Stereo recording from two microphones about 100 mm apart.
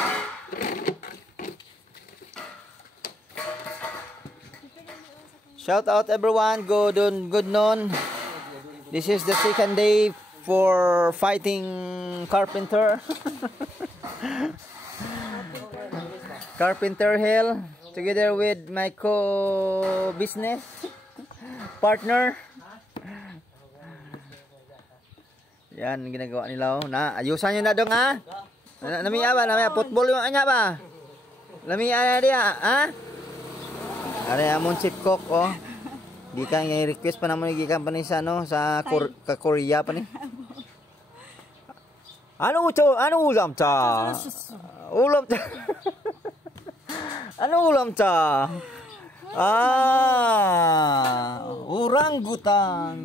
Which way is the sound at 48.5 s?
5° right (ahead or behind).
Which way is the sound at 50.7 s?
45° left (ahead or behind).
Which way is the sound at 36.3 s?
25° left (ahead or behind).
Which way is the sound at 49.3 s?
20° left (ahead or behind).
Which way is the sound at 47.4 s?
20° left (ahead or behind).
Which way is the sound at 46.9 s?
50° left (ahead or behind).